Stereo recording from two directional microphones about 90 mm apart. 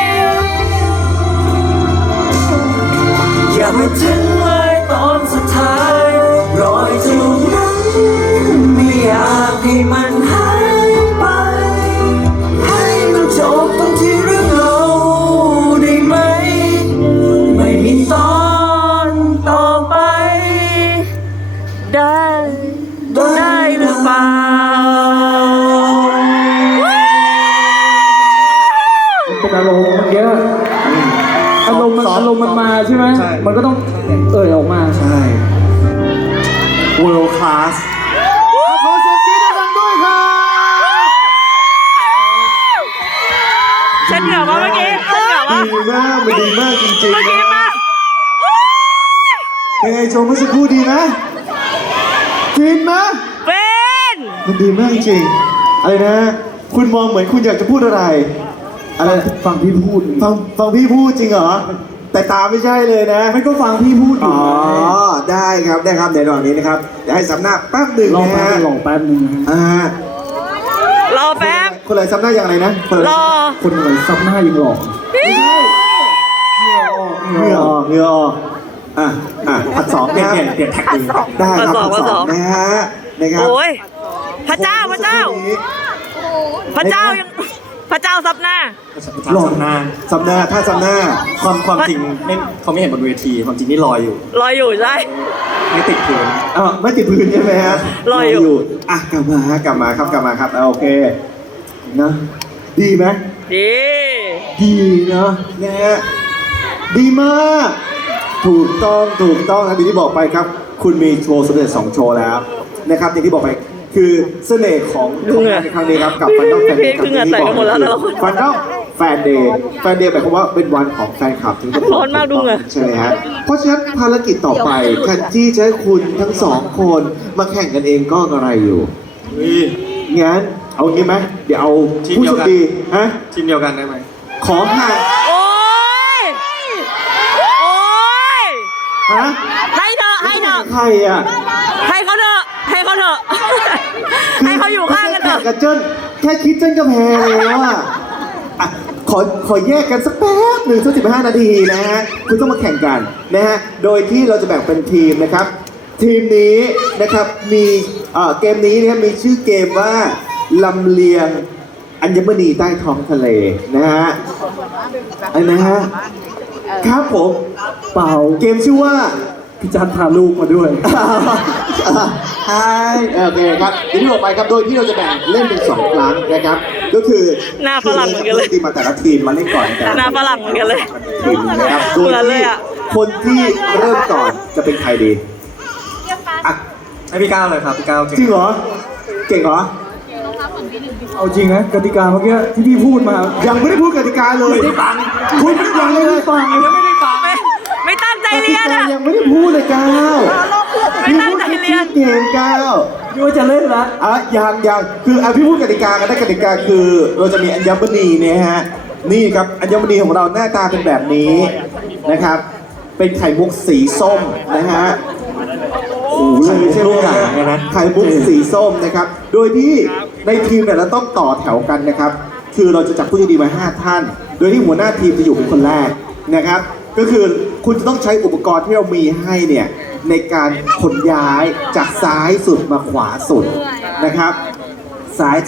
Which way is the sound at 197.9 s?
10° right (ahead or behind).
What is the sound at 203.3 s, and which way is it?
A man's voice, 25° right (ahead or behind).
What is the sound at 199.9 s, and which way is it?
Speech, 20° left (ahead or behind).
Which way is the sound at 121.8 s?
40° right (ahead or behind).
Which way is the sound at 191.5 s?
25° right (ahead or behind).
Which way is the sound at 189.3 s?
35° right (ahead or behind).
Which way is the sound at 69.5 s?
35° right (ahead or behind).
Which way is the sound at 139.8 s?
50° right (ahead or behind).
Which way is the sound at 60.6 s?
35° right (ahead or behind).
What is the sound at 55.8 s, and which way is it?
Speech, 30° right (ahead or behind).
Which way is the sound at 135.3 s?
50° right (ahead or behind).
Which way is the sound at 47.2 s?
15° left (ahead or behind).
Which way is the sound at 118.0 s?
25° right (ahead or behind).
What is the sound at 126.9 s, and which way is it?
A man's voice, 25° right (ahead or behind).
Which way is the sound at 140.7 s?
30° right (ahead or behind).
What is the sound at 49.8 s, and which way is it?
Speech, 25° right (ahead or behind).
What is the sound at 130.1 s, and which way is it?
A man's voice, 25° right (ahead or behind).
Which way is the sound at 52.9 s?
25° right (ahead or behind).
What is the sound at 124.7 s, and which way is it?
Speech, 50° right (ahead or behind).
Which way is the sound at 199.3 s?
30° right (ahead or behind).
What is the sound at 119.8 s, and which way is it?
Speech, 30° right (ahead or behind).